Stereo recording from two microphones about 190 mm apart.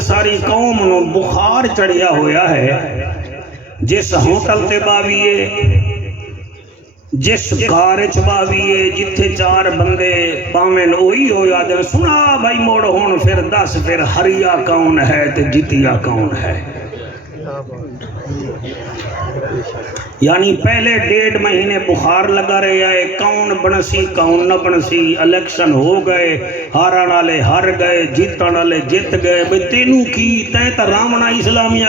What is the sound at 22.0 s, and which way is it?
A man's voice, 55° left (ahead or behind).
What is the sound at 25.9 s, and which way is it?
A man's voice, 50° left (ahead or behind).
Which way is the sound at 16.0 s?
10° left (ahead or behind).